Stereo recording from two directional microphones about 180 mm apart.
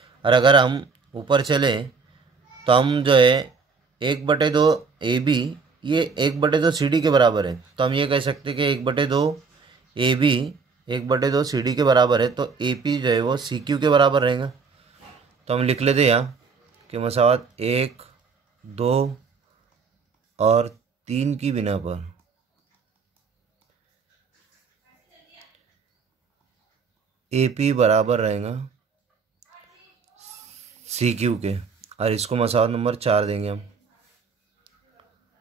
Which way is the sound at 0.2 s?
25° right (ahead or behind).